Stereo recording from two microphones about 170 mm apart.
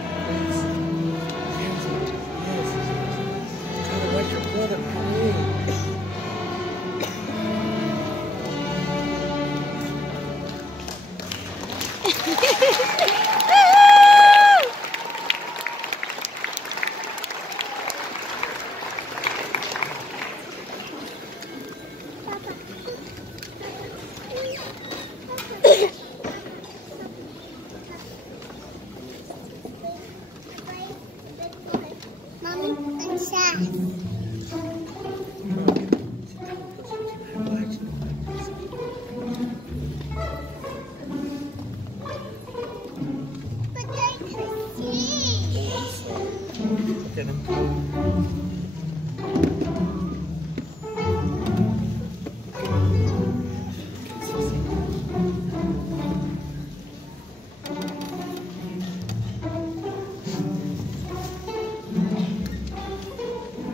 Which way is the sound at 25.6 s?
55° left (ahead or behind).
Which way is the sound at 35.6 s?
65° right (ahead or behind).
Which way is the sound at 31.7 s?
50° right (ahead or behind).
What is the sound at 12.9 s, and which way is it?
Applause, 30° right (ahead or behind).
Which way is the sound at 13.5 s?
Centre (ahead or behind).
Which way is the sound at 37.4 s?
15° right (ahead or behind).